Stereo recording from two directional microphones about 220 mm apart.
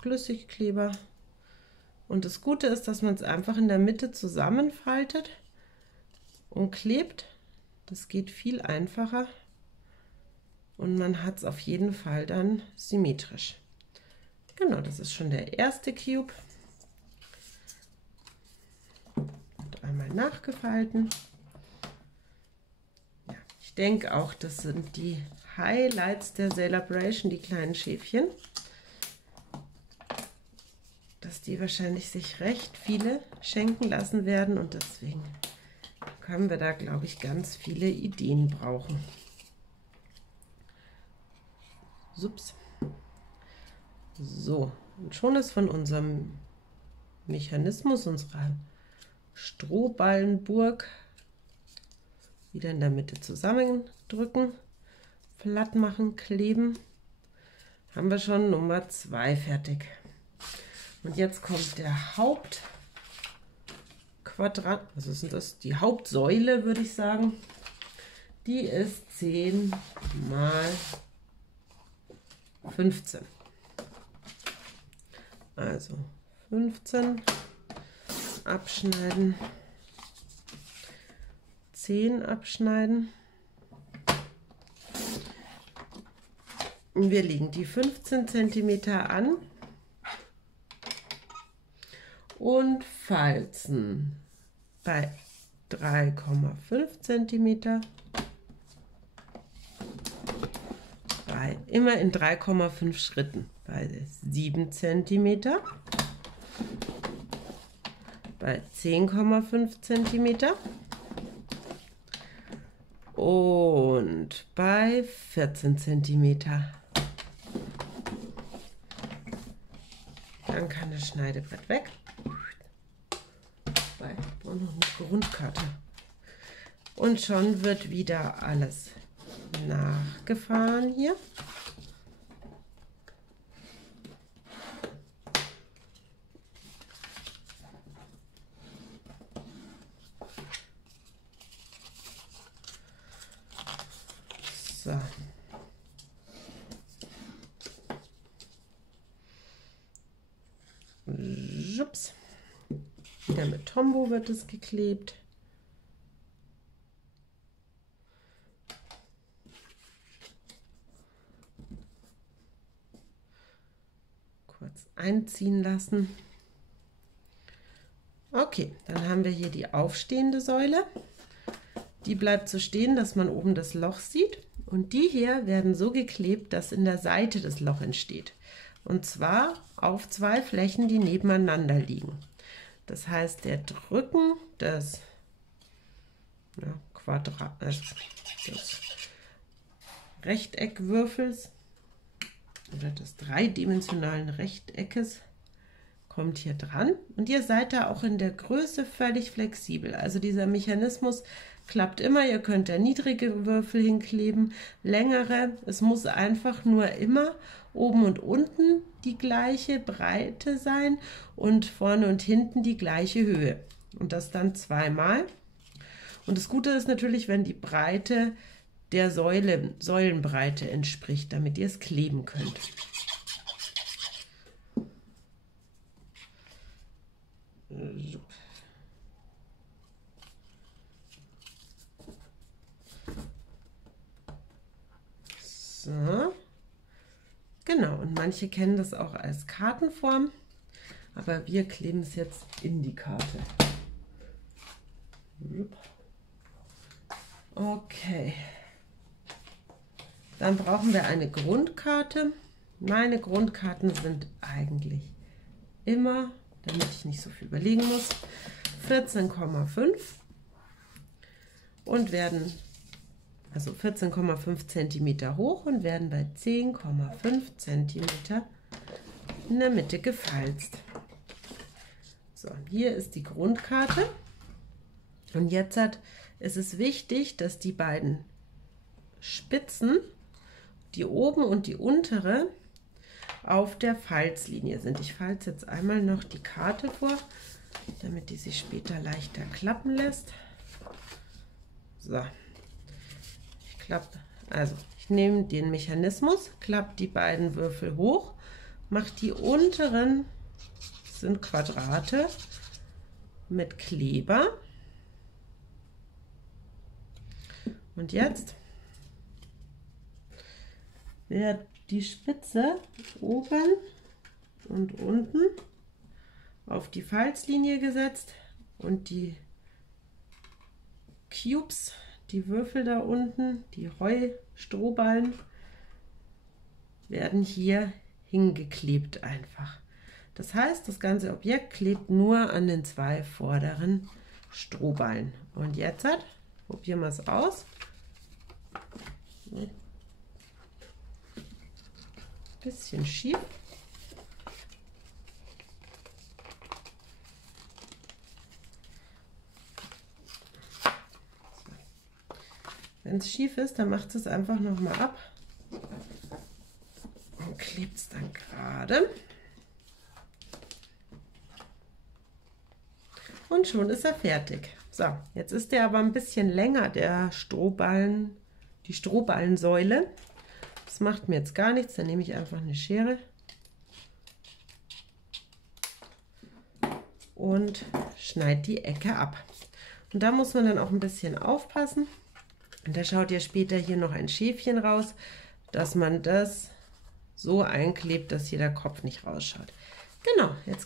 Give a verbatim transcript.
Flüssigkleber. Und das Gute ist, dass man es einfach in der Mitte zusammenfaltet und klebt. Das geht viel einfacher und man hat es auf jeden Fall dann symmetrisch. Genau, das ist schon der erste Cube. Und einmal nachgefalten. Ja, ich denke auch, das sind die Highlights der Celebration, die kleinen Schäfchen. Dass die wahrscheinlich sich recht viele schenken lassen werden und deswegen können wir da, glaube ich, ganz viele Ideen brauchen. Sups. So, und schon ist von unserem Mechanismus, unserer Strohballenburg, wieder in der Mitte zusammendrücken, platt machen, kleben, haben wir schon Nummer zwei fertig. Und jetzt kommt der Hauptquadrant, also sind das die Hauptsäule, würde ich sagen. Die ist zehn mal fünfzehn. Also fünfzehn abschneiden, zehn abschneiden. Und wir legen die fünfzehn Zentimeter an und falzen bei drei Komma fünf Zentimeter bei immer in drei Komma fünf Schritten, bei sieben Zentimeter, bei zehn Komma fünf Zentimeter und bei vierzehn Zentimeter. Dann kann das Schneidebrett weg. Ich brauche noch eine Grundkarte. Und schon wird wieder alles nachgefahren hier. So. Jups. Wieder mit Tombow wird es geklebt. Kurz einziehen lassen. Okay, dann haben wir hier die aufstehende Säule. Die bleibt so stehen, dass man oben das Loch sieht. Und die hier werden so geklebt, dass in der Seite das Loch entsteht. Und zwar auf zwei Flächen, die nebeneinander liegen. Das heißt, der Drücken des ja, Quadrat, äh, des Rechteckwürfels oder des dreidimensionalen Rechteckes kommt hier dran und ihr seid da auch in der Größe völlig flexibel. Also dieser Mechanismus klappt immer, ihr könnt da niedrige Würfel hinkleben, längere, es muss einfach nur immer oben und unten die gleiche Breite sein und vorne und hinten die gleiche Höhe und das dann zweimal. Und das Gute ist natürlich, wenn die Breite der Säule, Säulenbreite entspricht, damit ihr es kleben könnt. So. So. Genau, und manche kennen das auch als Kartenform, aber wir kleben es jetzt in die Karte. Okay. Dann brauchen wir eine Grundkarte. Meine Grundkarten sind eigentlich immer, damit ich nicht so viel überlegen muss, vierzehn Komma fünf und werden, also vierzehn Komma fünf Zentimeter hoch und werden bei zehn Komma fünf Zentimeter in der Mitte gefalzt. So, hier ist die Grundkarte und jetzt hat, ist es wichtig, dass die beiden Spitzen, die oben und die untere, auf der Falzlinie sind. Ich falze jetzt einmal noch die Karte vor, damit die sich später leichter klappen lässt. So, ich klappe, also ich nehme den Mechanismus, klappe die beiden Würfel hoch, mache die unteren, sind Quadrate, mit Kleber. Und jetzt wird die Spitze oben und unten auf die Falzlinie gesetzt und die Cubes, die Würfel da unten, die Heustrohballen, werden hier hingeklebt einfach. Das heißt, das ganze Objekt klebt nur an den zwei vorderen Strohballen. Und jetzt hat, probieren wir es aus. Bisschen schief. Wenn es schief ist, dann macht es einfach noch mal ab und klebt es dann gerade. Und schon ist er fertig. So, jetzt ist der aber ein bisschen länger, der Strohballen, die Strohballensäule. Das macht mir jetzt gar nichts, dann nehme ich einfach eine Schere und schneide die Ecke ab. Und da muss man dann auch ein bisschen aufpassen. Und da schaut ja später hier noch ein Schäfchen raus, dass man das so einklebt, dass hier der Kopf nicht rausschaut. Genau, jetzt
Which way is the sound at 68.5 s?
45° right (ahead or behind).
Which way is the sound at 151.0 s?
50° right (ahead or behind).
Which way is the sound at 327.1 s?
50° right (ahead or behind).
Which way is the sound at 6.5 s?
50° right (ahead or behind).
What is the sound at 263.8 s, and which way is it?
Speech, 50° right (ahead or behind).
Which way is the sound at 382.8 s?
50° right (ahead or behind).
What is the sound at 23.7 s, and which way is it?
Speech, 50° right (ahead or behind).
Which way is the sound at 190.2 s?
50° right (ahead or behind).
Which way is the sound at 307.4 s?
50° right (ahead or behind).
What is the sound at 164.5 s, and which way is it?
Speech, 50° right (ahead or behind).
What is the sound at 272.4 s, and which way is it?
Speech, 50° right (ahead or behind).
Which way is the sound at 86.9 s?
50° right (ahead or behind).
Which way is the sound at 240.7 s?
50° right (ahead or behind).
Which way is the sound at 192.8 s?
50° right (ahead or behind).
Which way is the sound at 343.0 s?
50° right (ahead or behind).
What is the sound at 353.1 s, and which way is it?
Speech, 50° right (ahead or behind).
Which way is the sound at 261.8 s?
50° right (ahead or behind).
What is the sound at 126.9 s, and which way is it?
Speech, 50° right (ahead or behind).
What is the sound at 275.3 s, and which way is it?
Speech, 50° right (ahead or behind).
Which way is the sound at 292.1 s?
50° right (ahead or behind).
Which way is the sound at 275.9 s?
50° right (ahead or behind).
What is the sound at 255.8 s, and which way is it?
Speech, 45° right (ahead or behind).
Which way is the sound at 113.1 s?
50° right (ahead or behind).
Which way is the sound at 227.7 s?
50° right (ahead or behind).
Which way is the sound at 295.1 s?
50° right (ahead or behind).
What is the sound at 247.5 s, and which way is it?
Speech, 40° right (ahead or behind).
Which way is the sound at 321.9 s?
50° right (ahead or behind).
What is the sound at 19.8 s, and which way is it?
Speech, 50° right (ahead or behind).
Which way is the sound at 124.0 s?
50° right (ahead or behind).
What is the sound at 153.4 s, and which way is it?
Speech, 45° right (ahead or behind).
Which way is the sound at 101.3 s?
50° right (ahead or behind).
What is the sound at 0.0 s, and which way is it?
Speech, 50° right (ahead or behind).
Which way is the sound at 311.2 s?
35° right (ahead or behind).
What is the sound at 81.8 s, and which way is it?
Speech, 50° right (ahead or behind).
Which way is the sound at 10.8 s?
50° right (ahead or behind).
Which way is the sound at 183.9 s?
50° right (ahead or behind).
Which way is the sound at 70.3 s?
50° right (ahead or behind).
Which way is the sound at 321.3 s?
50° right (ahead or behind).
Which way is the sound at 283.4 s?
50° right (ahead or behind).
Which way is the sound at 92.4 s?
45° right (ahead or behind).